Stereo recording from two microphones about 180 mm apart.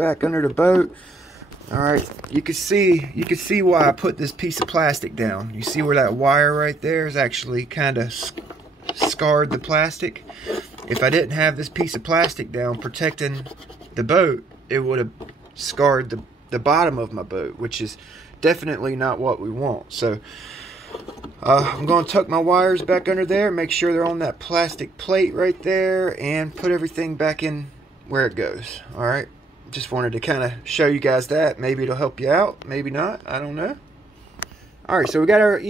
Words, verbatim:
back under the boat. All right, you can see you can see why I put this piece of plastic down. You see where that wire right there is actually kind of scarred the plastic. If I didn't have this piece of plastic down protecting the boat, it would have scarred the, the bottom of my boat, which is definitely not what we want. So uh, I'm going to tuck my wires back under there, make sure they're on that plastic plate right there, and put everything back in where it goes. All right, just wanted to kind of show you guys that. Maybe it'll help you out, maybe not, I don't know. All right, so we got our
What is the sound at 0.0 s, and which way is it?
Speech, 10° left (ahead or behind).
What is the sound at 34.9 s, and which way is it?
Speech, centre (ahead or behind).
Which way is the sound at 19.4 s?
15° right (ahead or behind).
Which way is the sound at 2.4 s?
Centre (ahead or behind).